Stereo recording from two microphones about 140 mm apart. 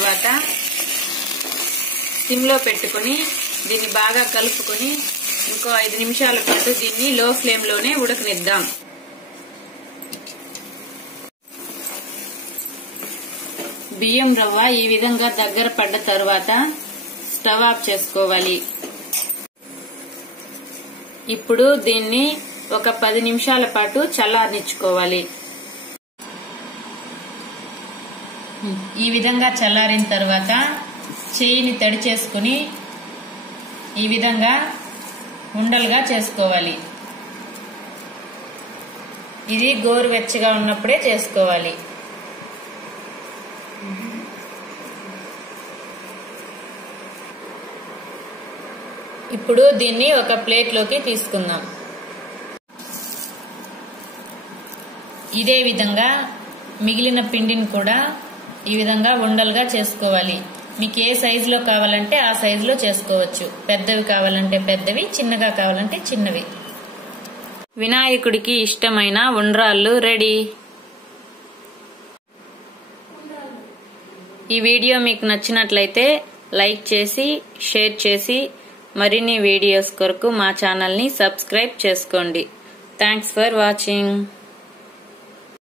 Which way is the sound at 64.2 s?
70° right (ahead or behind).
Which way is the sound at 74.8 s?
5° right (ahead or behind).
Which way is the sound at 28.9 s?
55° right (ahead or behind).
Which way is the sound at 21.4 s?
40° left (ahead or behind).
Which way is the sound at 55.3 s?
55° right (ahead or behind).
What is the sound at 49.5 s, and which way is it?
A woman's voice, 60° right (ahead or behind).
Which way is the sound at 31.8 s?
50° right (ahead or behind).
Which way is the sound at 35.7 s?
50° right (ahead or behind).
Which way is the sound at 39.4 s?
60° right (ahead or behind).